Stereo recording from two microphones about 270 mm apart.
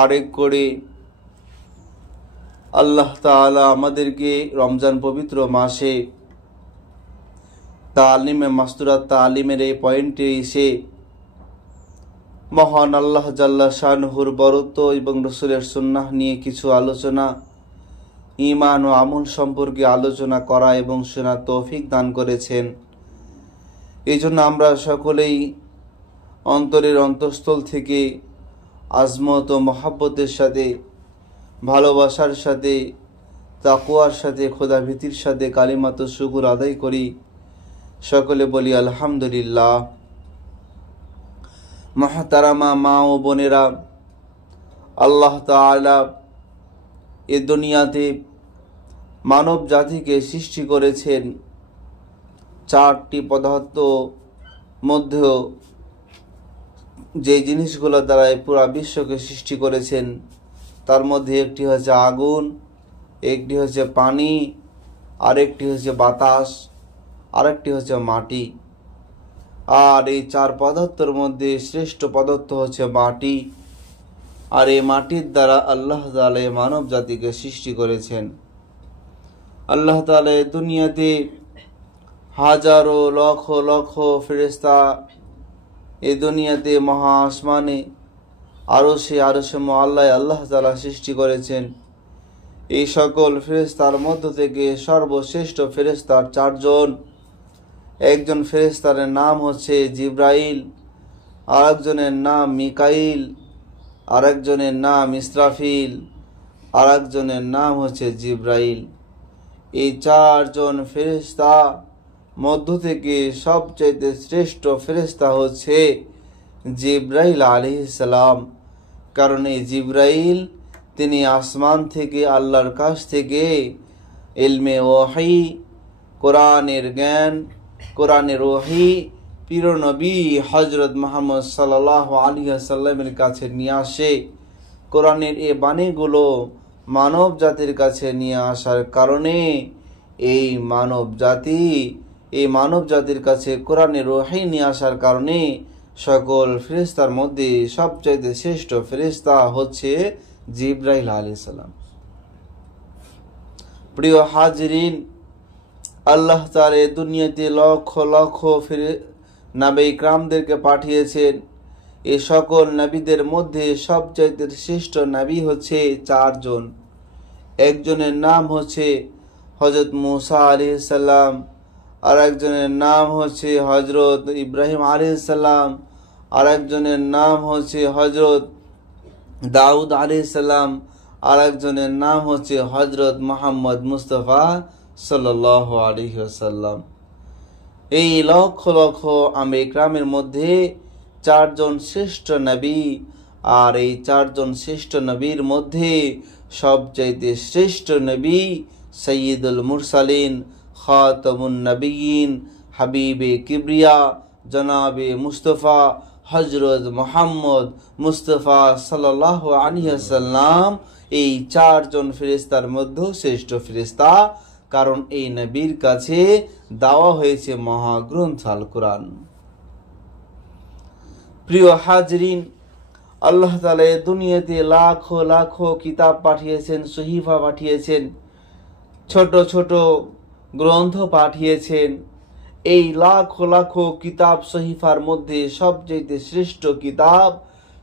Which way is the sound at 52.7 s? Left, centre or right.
Centre.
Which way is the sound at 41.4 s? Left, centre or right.
Centre.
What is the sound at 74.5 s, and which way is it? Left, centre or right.
A man's voice, centre.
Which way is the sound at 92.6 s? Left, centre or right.
Centre.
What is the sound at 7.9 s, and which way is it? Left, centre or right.
A man's voice, centre.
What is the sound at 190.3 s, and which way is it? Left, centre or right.
A man's voice, centre.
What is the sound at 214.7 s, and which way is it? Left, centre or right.
Speech, right.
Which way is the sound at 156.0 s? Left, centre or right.
Centre.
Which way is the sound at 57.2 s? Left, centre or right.
Centre.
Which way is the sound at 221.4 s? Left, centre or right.
Centre.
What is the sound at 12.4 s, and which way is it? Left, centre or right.
A man's voice, centre.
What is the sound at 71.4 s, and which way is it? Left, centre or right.
A man's voice, centre.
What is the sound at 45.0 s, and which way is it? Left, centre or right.
A man's voice, centre.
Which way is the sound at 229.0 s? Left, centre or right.
Right.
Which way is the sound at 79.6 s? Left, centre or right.
Right.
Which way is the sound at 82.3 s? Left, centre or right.
Centre.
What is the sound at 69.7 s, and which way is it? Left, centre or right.
Speech, centre.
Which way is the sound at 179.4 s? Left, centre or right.
Right.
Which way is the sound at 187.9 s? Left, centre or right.
Right.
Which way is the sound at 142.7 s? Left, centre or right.
Centre.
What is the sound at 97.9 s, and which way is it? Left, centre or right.
A man's voice, centre.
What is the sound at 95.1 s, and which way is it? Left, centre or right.
A man's voice, centre.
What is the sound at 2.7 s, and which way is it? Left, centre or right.
A man's voice, centre.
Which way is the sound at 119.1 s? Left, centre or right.
Centre.